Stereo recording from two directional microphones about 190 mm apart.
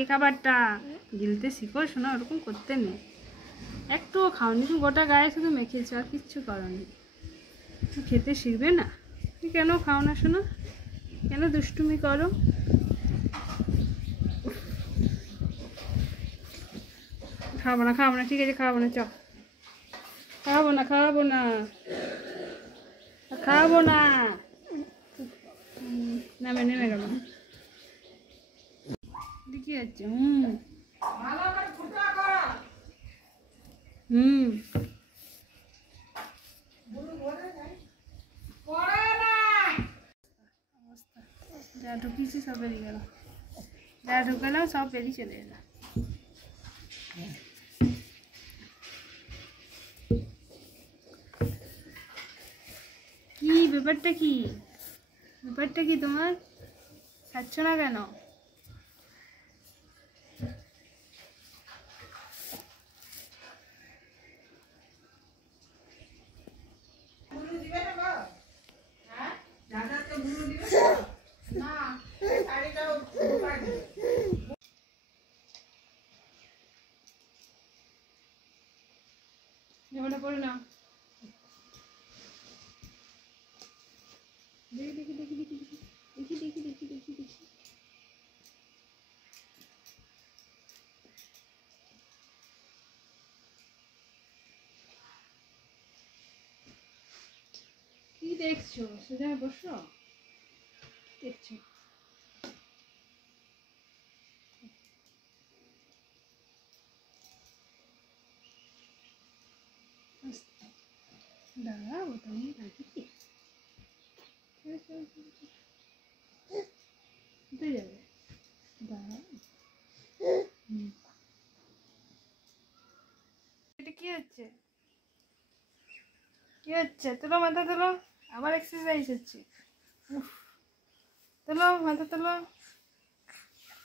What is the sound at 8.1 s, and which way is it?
Speech, 15° right (ahead or behind).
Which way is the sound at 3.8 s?
20° right (ahead or behind).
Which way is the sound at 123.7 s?
10° right (ahead or behind).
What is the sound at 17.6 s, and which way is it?
Speech, centre (ahead or behind).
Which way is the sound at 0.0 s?
Centre (ahead or behind).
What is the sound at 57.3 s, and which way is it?
Speech, 15° right (ahead or behind).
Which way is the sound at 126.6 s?
10° right (ahead or behind).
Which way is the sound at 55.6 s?
15° right (ahead or behind).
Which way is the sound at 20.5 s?
15° right (ahead or behind).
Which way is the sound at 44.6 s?
15° right (ahead or behind).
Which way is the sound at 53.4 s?
15° right (ahead or behind).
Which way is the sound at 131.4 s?
10° right (ahead or behind).